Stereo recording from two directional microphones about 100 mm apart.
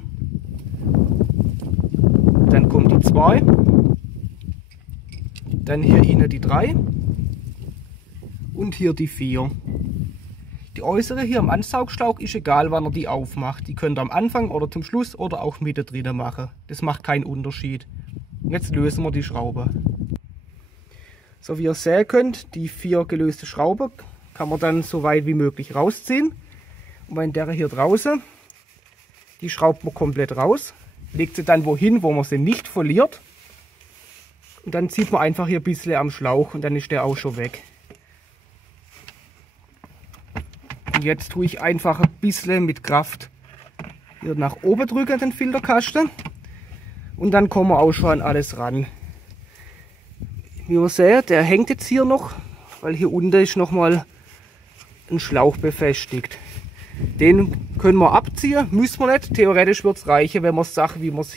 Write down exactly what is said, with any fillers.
Dann kommt die zwei. Dann hier innen die drei. Und hier die vier. Die äußere hier am Ansaugschlauch ist egal, wann ihr die aufmacht. Die könnt ihr am Anfang oder zum Schluss oder auch Mitte drinnen machen. Das macht keinen Unterschied. Jetzt lösen wir die Schraube. So wie ihr sehen könnt, die vier gelöste Schrauben kann man dann so weit wie möglich rausziehen. Und wenn der hier draußen, die schraubt man komplett raus, legt sie dann wohin, wo man sie nicht verliert. Und dann zieht man einfach hier ein bisschen am Schlauch und dann ist der auch schon weg. Und jetzt tue ich einfach ein bisschen mit Kraft hier nach oben drücken, den Filterkasten. Und dann kommen wir auch schon an alles ran. Wie ihr seht, der hängt jetzt hier noch, weil hier unten ist nochmal ein Schlauch befestigt. Den können wir abziehen, müssen wir nicht. Theoretisch wird es reichen, wenn wir es sagen, wie wir es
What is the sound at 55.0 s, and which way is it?
Speech, 5° left (ahead or behind).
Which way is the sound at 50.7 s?
5° right (ahead or behind).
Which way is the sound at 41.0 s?
15° left (ahead or behind).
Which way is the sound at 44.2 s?
15° left (ahead or behind).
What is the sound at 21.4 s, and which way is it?
Speech, 5° left (ahead or behind).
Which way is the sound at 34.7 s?
15° left (ahead or behind).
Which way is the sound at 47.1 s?
15° left (ahead or behind).